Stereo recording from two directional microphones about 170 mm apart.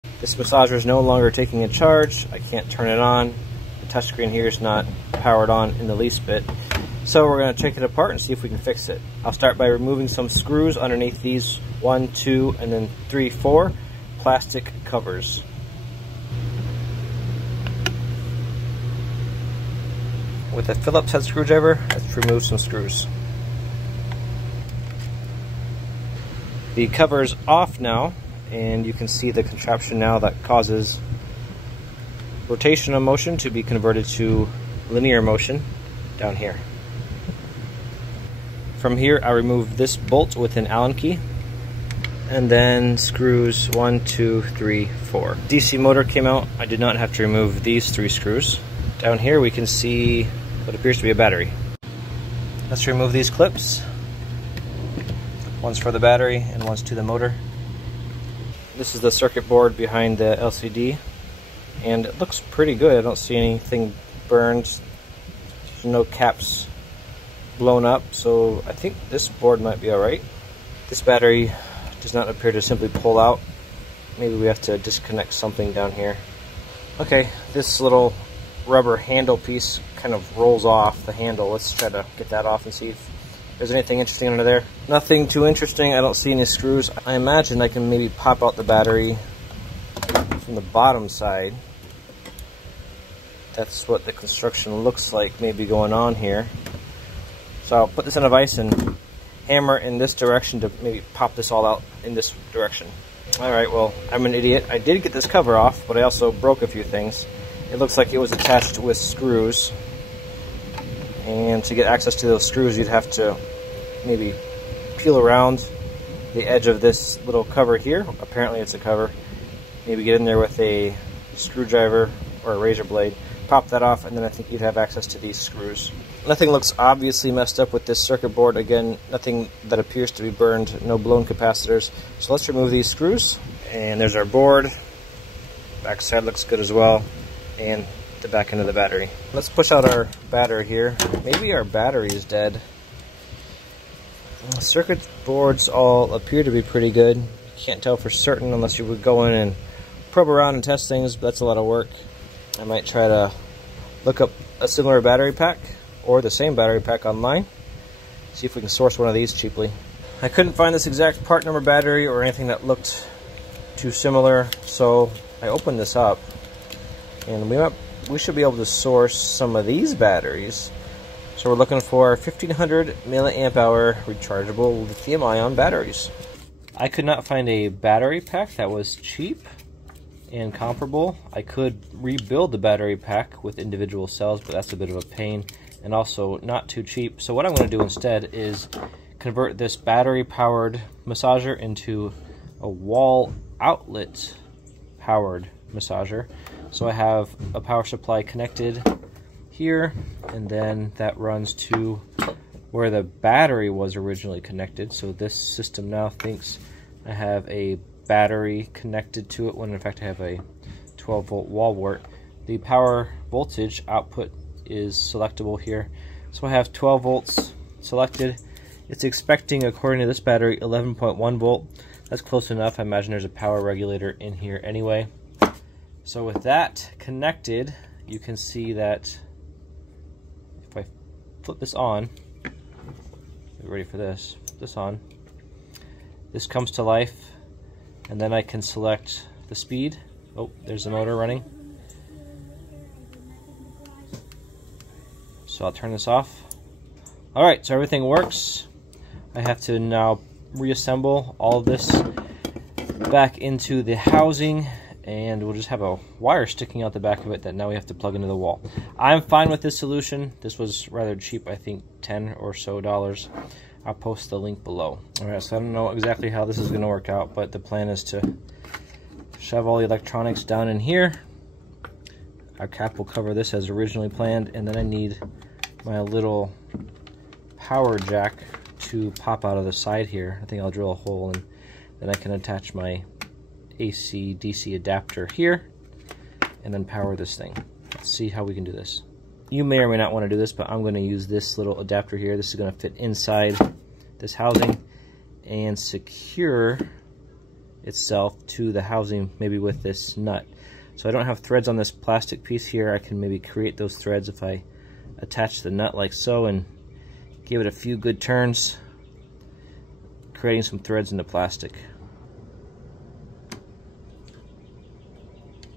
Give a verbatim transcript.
This massager is no longer taking a charge. I can't turn it on. The touchscreen here is not powered on in the least bit. So we're going to take it apart and see if we can fix it. I'll start by removing some screws underneath these one, two, and then three, four plastic covers. With a Phillips head screwdriver, let's remove some screws. The cover is off now, and you can see the contraption now that causes rotational motion to be converted to linear motion down here. From here, I remove this bolt with an Allen key, and then screws one, two, three, four. D C motor came out. I did not have to remove these three screws. Down here we can see what appears to be a battery. Let's remove these clips. One's for the battery and one's to the motor. This is the circuit board behind the L C D, and it looks pretty good. I don't see anything burned. There's no caps blown up, so I think this board might be alright. This battery does not appear to simply pull out. Maybe we have to disconnect something down here. Okay, this little rubber handle piece kind of rolls off the handle. Let's try to get that off and see if there's anything interesting under there. Nothing too interesting. I don't see any screws. I imagine I can maybe pop out the battery from the bottom side. That's what the construction looks like maybe going on here. So I'll put this in a vise and hammer in this direction to maybe pop this all out in this direction. Alright, well, I'm an idiot. I did get this cover off, but I also broke a few things. It looks like it was attached with screws. And to get access to those screws, you'd have to maybe peel around the edge of this little cover here. Apparently it's a cover. Maybe get in there with a screwdriver or a razor blade, pop that off, and then I think you'd have access to these screws. Nothing looks obviously messed up with this circuit board. Again, nothing that appears to be burned, no blown capacitors. So let's remove these screws. And there's our board. Back side looks good as well. And the back end of the battery. Let's push out our battery here. Maybe our battery is dead. The circuit boards all appear to be pretty good. You can't tell for certain unless you would go in and probe around and test things, but that's a lot of work. I might try to look up a similar battery pack or the same battery pack online See if we can source one of these cheaply. I couldn't find this exact part number battery or anything that looked too similar, so I opened this up, and we might, we should be able to source some of these batteries. So we're looking for fifteen hundred milliamp hour rechargeable lithium-ion batteries. I could not find a battery pack that was cheap and comparable. I could rebuild the battery pack with individual cells, but that's a bit of a pain and also not too cheap. So what I'm going to do instead is convert this battery-powered massager into a wall outlet-powered massager. So I have a power supply connected here, and then that runs to where the battery was originally connected. So this system now thinks I have a battery connected to it when in fact I have a twelve volt wall wart. The power voltage output is selectable here. So I have twelve volts selected. It's expecting, according to this battery, eleven point one volt. That's close enough. I imagine there's a power regulator in here anyway. So with that connected, you can see that if I flip this on, get ready for this, flip this on, this comes to life, and then I can select the speed. Oh, there's the motor running. So I'll turn this off. Alright, so everything works. I have to now reassemble all of this back into the housing, and we'll just have a wire sticking out the back of it that now we have to plug into the wall. I'm fine with this solution. This was rather cheap, I think ten or so dollars. I'll post the link below. Alright, so I don't know exactly how this is going to work out, but the plan is to shove all the electronics down in here. Our cap will cover this as originally planned, and then I need my little power jack to pop out of the side here. I think I'll drill a hole, and then I can attach my A C D C adapter here and then power this thing. Let's see how we can do this. You may or may not want to do this, but I'm going to use this little adapter here. This is going to fit inside this housing and secure itself to the housing, maybe with this nut. So I don't have threads on this plastic piece here. I can maybe create those threads if I attach the nut like so and give it a few good turns, creating some threads in the plastic.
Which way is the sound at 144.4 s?
15° left (ahead or behind).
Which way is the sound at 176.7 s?
10° right (ahead or behind).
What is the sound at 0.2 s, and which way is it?
Speech, 15° left (ahead or behind).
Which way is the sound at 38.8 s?
5° left (ahead or behind).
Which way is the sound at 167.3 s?
15° left (ahead or behind).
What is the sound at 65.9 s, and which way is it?
Speech, 15° left (ahead or behind).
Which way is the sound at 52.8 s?
5° left (ahead or behind).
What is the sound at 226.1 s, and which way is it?
Speech, 15° right (ahead or behind).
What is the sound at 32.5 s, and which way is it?
Speech, 10° left (ahead or behind).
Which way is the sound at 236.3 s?
10° right (ahead or behind).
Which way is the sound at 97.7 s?
15° left (ahead or behind).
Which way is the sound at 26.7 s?
10° left (ahead or behind).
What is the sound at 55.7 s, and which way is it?
Speech, centre (ahead or behind).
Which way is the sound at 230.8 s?
10° right (ahead or behind).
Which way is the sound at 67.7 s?
10° left (ahead or behind).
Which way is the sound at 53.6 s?
15° right (ahead or behind).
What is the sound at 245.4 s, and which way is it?
Speech, 10° right (ahead or behind).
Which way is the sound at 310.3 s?
15° right (ahead or behind).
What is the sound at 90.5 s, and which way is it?
Speech, 20° left (ahead or behind).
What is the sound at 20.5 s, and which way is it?
Speech, 5° left (ahead or behind).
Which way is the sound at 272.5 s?
10° right (ahead or behind).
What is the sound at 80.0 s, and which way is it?
Speech, 20° left (ahead or behind).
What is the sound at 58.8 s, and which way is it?
Speech, 10° left (ahead or behind).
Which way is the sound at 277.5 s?
15° right (ahead or behind).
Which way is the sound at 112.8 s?
15° left (ahead or behind).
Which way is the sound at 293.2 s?
20° right (ahead or behind).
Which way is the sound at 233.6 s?
10° right (ahead or behind).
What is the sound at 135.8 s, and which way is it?
Speech, 15° left (ahead or behind).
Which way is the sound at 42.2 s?
15° left (ahead or behind).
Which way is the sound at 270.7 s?
5° right (ahead or behind).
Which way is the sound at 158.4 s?
20° left (ahead or behind).